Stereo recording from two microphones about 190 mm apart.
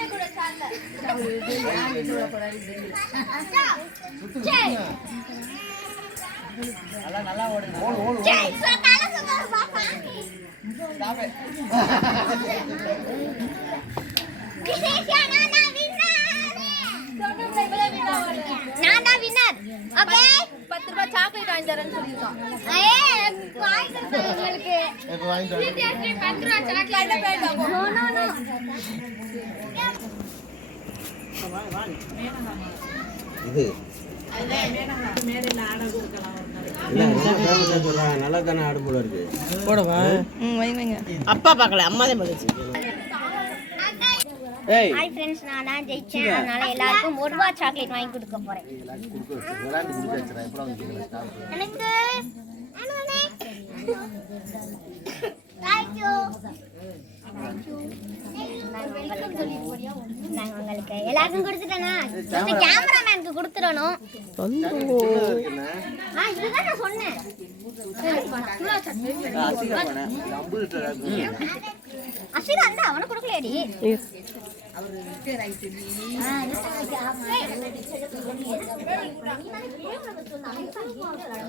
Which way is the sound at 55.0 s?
Centre (ahead or behind).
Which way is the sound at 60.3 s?
10° right (ahead or behind).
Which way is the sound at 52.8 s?
10° right (ahead or behind).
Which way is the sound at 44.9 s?
5° right (ahead or behind).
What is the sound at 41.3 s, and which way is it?
Speech, 30° right (ahead or behind).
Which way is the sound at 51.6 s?
5° left (ahead or behind).